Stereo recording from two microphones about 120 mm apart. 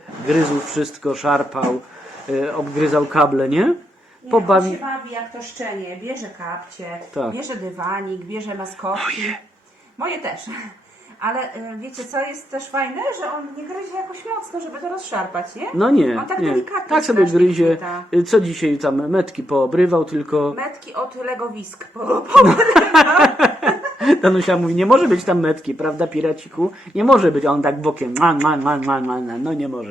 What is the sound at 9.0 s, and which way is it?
Speech, centre (ahead or behind).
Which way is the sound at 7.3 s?
25° right (ahead or behind).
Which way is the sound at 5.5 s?
20° right (ahead or behind).